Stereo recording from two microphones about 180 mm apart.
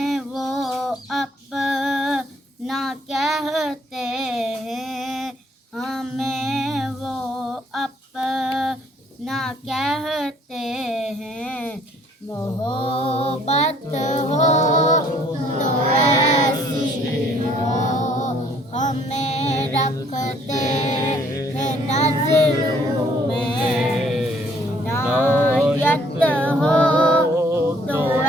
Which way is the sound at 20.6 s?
40° left (ahead or behind).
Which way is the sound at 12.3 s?
15° left (ahead or behind).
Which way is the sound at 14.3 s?
40° left (ahead or behind).